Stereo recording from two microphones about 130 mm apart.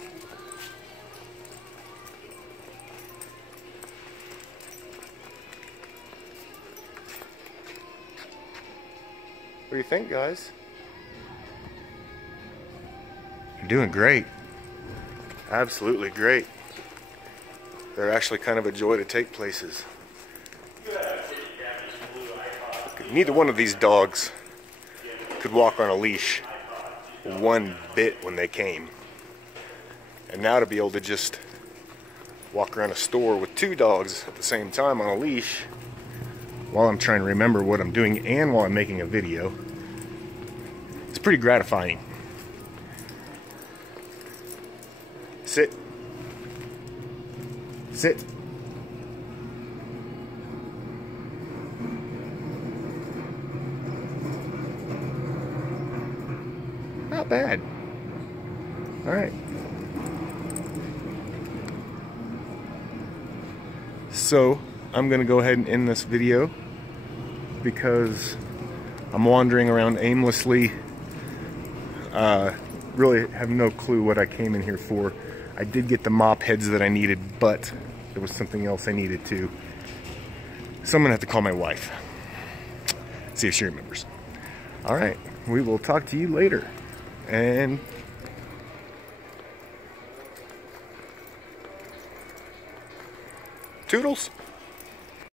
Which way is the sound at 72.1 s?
Centre (ahead or behind).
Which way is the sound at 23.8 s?
Centre (ahead or behind).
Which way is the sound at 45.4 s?
Centre (ahead or behind).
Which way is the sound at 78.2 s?
15° right (ahead or behind).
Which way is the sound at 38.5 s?
15° right (ahead or behind).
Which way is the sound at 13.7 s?
5° right (ahead or behind).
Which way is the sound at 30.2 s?
5° left (ahead or behind).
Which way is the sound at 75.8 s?
25° right (ahead or behind).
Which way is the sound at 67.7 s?
15° right (ahead or behind).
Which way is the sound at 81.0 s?
5° right (ahead or behind).